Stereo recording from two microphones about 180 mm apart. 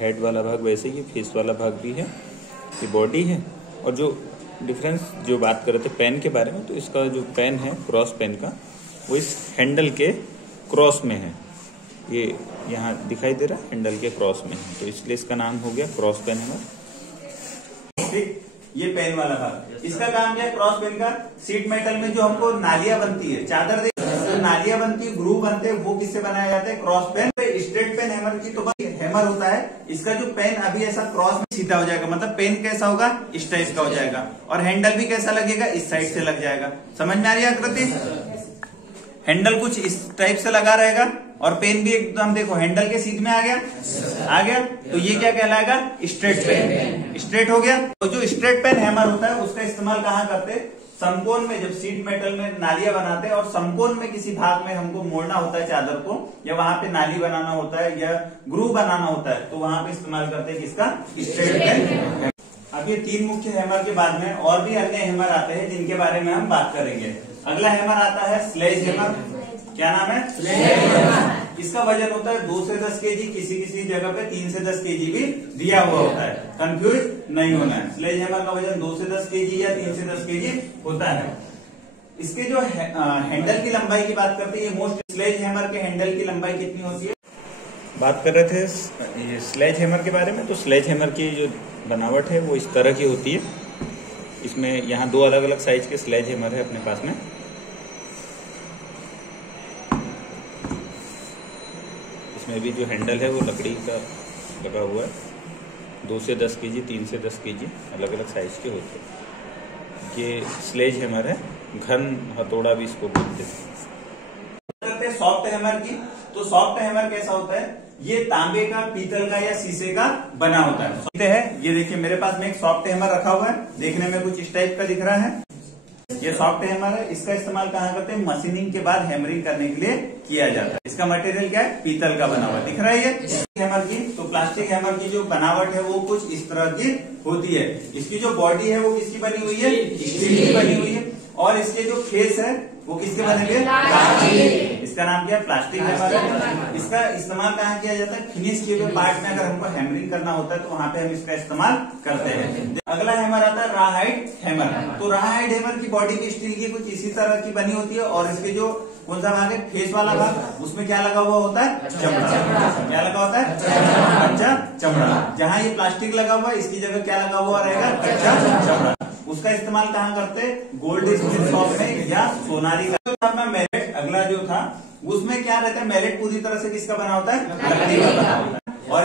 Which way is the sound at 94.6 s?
40° left (ahead or behind).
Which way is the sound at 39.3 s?
Centre (ahead or behind).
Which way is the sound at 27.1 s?
20° left (ahead or behind).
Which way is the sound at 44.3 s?
10° right (ahead or behind).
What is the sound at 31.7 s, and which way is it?
A man's voice, centre (ahead or behind).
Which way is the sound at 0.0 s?
30° left (ahead or behind).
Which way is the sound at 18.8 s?
20° left (ahead or behind).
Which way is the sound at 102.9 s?
40° left (ahead or behind).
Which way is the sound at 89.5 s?
50° left (ahead or behind).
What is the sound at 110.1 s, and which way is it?
Speech, 40° left (ahead or behind).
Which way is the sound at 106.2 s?
40° left (ahead or behind).